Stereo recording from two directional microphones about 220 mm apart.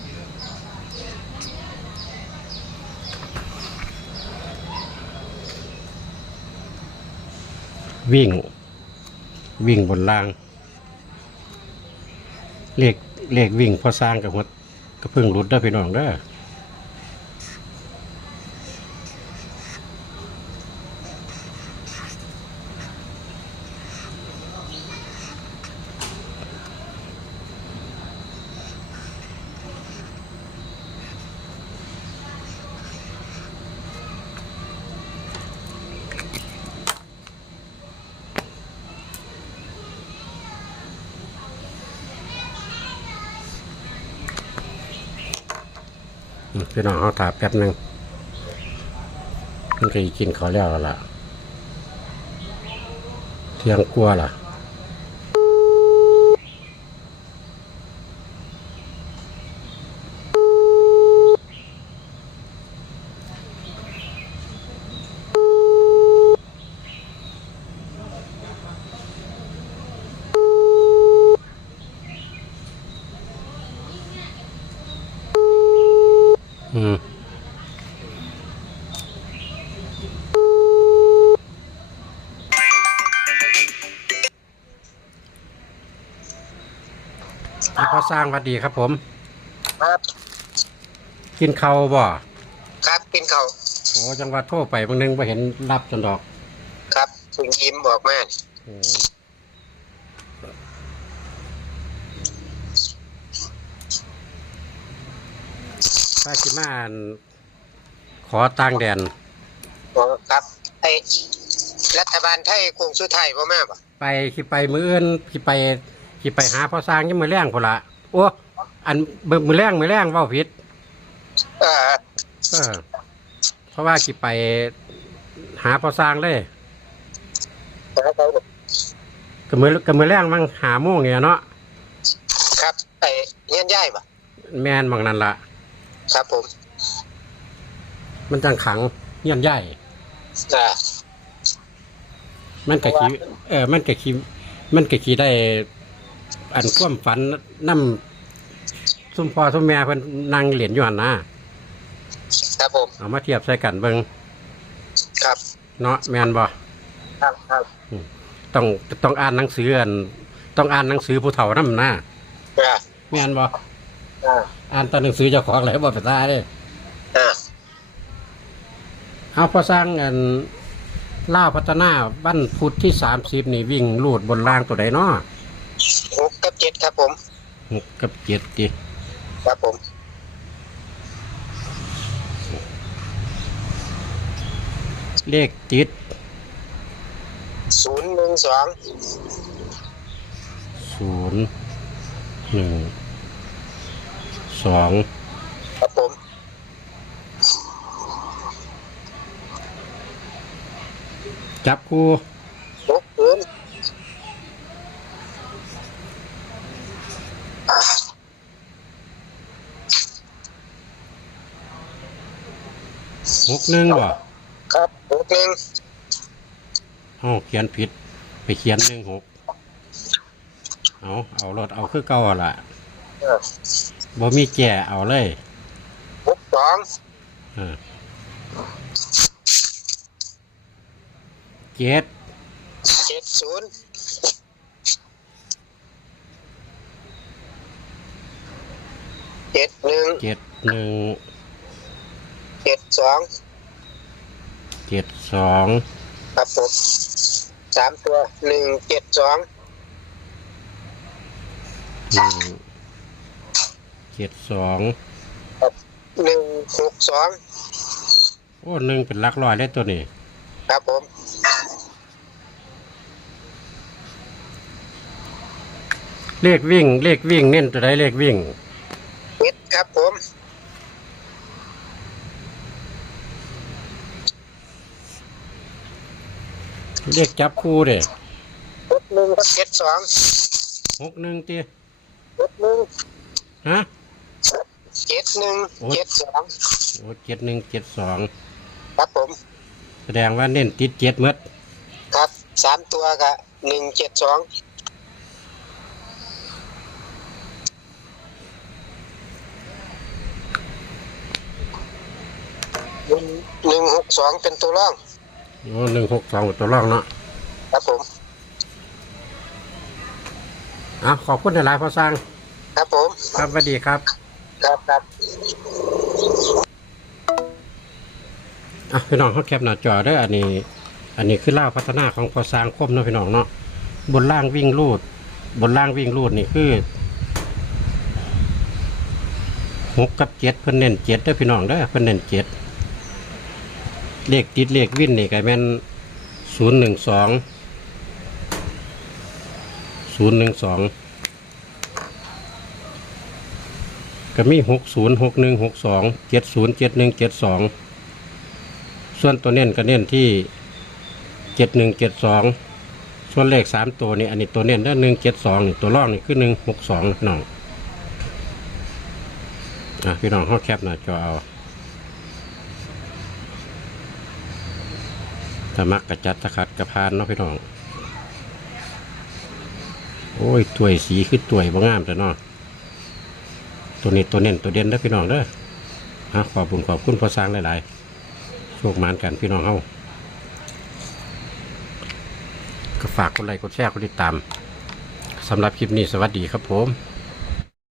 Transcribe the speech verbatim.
วิ่งวิ่งบนล่างเลขเลขวิ่งพอสร้างกับหัวก็เพิ่งรุดได้พี่น้องเด้อพี่น้องเขาถามแป๊บนึงมันก็กินเขาแล้วล่ะเที่ยงกลัวล่ะอืมพ่อสร้างสวัสดีครับผมครับกินข้าวบ่ครับกินข้าวโอ้จังหวัดโทรไปบางนึงไปเห็นรับจนดอกครับคุณยิ้มบอกมาป้าชิมาขอต่างแดนครับไอรัฐบาลไทยคงสุดไทยพ่อแม่ป่ะไปขี่ไปมืออื่นขี่ไปขี่ไปหาพ่อสร้างยังมือแรงพอละโอ้อันมือแรงมือแรงว่าผิดเออเออเพราะว่าขี่ไปหาพ่อสร้างเลยกับมือกับมือแรงมั่งหาโม่งเนี่ยเนาะครับไอเงี้ยย่ายป่ะแมนบางนั่นละครับผมมันจังขังเงี้ยใหญ่มันกะขี้เออมันกะขี้มันกะขี้ได้อันความฝันน้ำซุ่มพ่อซุ่มแม่เพิ่นนั่งเหรียญอยู่หันนะครับผมเอามาเทียบใส่กันเบิ่งครับเนาะแม่นบ่ครับครับต้องต้องอ่านหนังสืออันต้องอ่านหนังสือผู้เฒ่านำหน้าแม่นบ่อ่านตอนหนังสือเจ้าของอะไรบอกไปตาเลยเอาพอสร้างเงินล่าพัฒนาบ้านพุทธที่สามสิบนี่วิ่งลูดบนล่างตัวใดเนาะหกกับเจ็ดครับผมหกกับเจ็ดดิครับผมเลขติดศูนย์หนึ่งสองศูนย์หนึ่งสองครับผมจับคู่หกศูนย์ หกหนึ่งบ่ครับหกหนึ่งเอาเขียนผิดไปเขียนหนึ่งหกเอาเอารถเอาคือเก่าล่ะบ่มีแก่เอาเลยหกสองเจ็ดเจ็ดศูนย์เจ็ดหนึ่งเจ็ดหนึ่งเจ็ดสองเจ็ดสองครับผมสามตัวหนึ่งเจ็ดสองหนึ่งเจ็ดสองหนึ่งหกสองโอ้หนึ่งเป็นหลักร้อยได้ตัวนี้ครับผมเลขวิ่งเลขวิ่งเน้นตัวใดเลขวิ่งเจ็ดครับผมเลขจับคู่เด้หกหนึ่งกับเจ็ดสองหกหนึ่งตีหกหนึ่งฮะเจ็ดหนึ่งเจ็ดสองโอ้เจ็ดหนึ่งเจ็ดสองครับผมแสดงว่าเน้นติดเจ็ดมัดครับสามตัวกับหนึ่งเจ็ดสองหนึ่งหนึ่งหกสองเป็นตัวร่องโอ้หนึ่งหกสองเป็นตัวร่องเนาะครับผมอ่ะขอบคุณหลายๆพ่อสร้างครับผมครับสวัสดีครับครับครับอ่ะพี่น้องเขาแคปหน้าจอได้อันนี้อันนี้คือเล่าพัฒนาของพ่อสร้างคมเนาะพี่น้องเนาะบนล่างวิ่งลูดบนล่างวิ่งลูดนี่คือหกกับเจ็ดเพิ่นเน้นเจ็ดได้พี่น้องได้เพิ่นเน้นเจ็ดเลขติดเลขวิ่นนี่ก็แม่นศูนย์หนึ่งสองศูนย์หนึ่งสองก็มีหกศูนย์หกหนึ่งหกสองเจ็ดศูนย์เจ็ดหนึ่งเจ็ดสองส่วนตัวเน้นก็เน้นที่เจ็ดหนึ่งเจ็ดสองส่วนเลขสามตัวนี่อันนี้ตัวเน้นได้หนึ่งเจ็ดสองตัวล่องนี่คือหนึ่งหกสองพี่น้องอ่ะพี่น้องเขาแคปหน้าจอเอาถ้ามักกระจัดตะขัดกระพานเนาะพี่น้องโอ้ยตัวสีคือตัวบ่งามแต่เนาะตัวนี้ตัวเน้นตัวเด่นได้พี่น้องเด้อฮะขอบคุณขอบคุณพ่อสร้างหลายๆโชคมานกันพี่น้องเฮาก็ฝากกดไลค์กดแชร์กดติดตามสำหรับคลิปนี้สวัสดีครับผม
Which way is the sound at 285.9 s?
50° left (ahead or behind).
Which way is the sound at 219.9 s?
50° left (ahead or behind).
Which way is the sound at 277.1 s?
30° left (ahead or behind).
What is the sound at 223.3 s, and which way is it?
Speech, 50° left (ahead or behind).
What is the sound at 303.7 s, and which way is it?
Speech, 50° left (ahead or behind).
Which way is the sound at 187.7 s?
50° left (ahead or behind).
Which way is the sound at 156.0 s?
5° right (ahead or behind).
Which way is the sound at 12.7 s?
35° left (ahead or behind).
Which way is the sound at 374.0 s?
35° left (ahead or behind).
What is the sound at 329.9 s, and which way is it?
Speech, 40° left (ahead or behind).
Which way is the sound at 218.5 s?
35° left (ahead or behind).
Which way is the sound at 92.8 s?
50° left (ahead or behind).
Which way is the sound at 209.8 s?
50° left (ahead or behind).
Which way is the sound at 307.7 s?
50° left (ahead or behind).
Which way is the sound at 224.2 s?
35° left (ahead or behind).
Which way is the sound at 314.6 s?
50° left (ahead or behind).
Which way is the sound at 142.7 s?
25° left (ahead or behind).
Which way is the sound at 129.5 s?
10° right (ahead or behind).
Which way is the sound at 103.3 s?
50° left (ahead or behind).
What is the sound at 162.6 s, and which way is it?
A man's voice, 50° left (ahead or behind).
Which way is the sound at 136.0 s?
50° left (ahead or behind).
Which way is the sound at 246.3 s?
50° left (ahead or behind).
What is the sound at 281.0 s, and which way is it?
Speech, 40° left (ahead or behind).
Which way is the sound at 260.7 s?
50° left (ahead or behind).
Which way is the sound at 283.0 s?
50° left (ahead or behind).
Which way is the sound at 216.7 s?
40° left (ahead or behind).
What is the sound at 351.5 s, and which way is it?
Speech, 35° left (ahead or behind).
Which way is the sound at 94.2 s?
10° left (ahead or behind).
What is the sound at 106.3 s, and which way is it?
Speech, 50° left (ahead or behind).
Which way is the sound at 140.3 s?
50° left (ahead or behind).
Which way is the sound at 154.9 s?
50° left (ahead or behind).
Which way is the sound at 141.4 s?
50° left (ahead or behind).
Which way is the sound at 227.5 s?
35° left (ahead or behind).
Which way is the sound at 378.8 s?
35° left (ahead or behind).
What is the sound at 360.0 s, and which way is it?
Speech, 35° left (ahead or behind).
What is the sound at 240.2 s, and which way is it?
Speech, 35° left (ahead or behind).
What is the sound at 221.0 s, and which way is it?
Speech, 40° left (ahead or behind).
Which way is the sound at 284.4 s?
50° left (ahead or behind).